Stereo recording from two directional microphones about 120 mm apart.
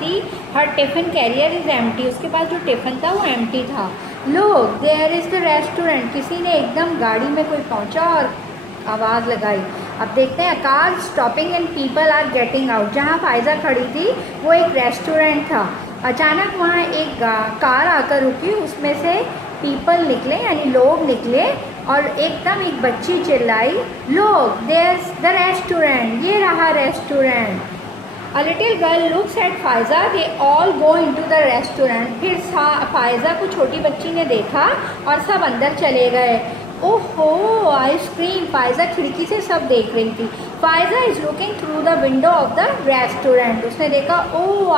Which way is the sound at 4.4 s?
35° right (ahead or behind).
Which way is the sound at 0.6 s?
45° right (ahead or behind).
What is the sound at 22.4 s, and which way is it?
A woman's voice, 25° right (ahead or behind).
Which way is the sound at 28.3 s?
45° right (ahead or behind).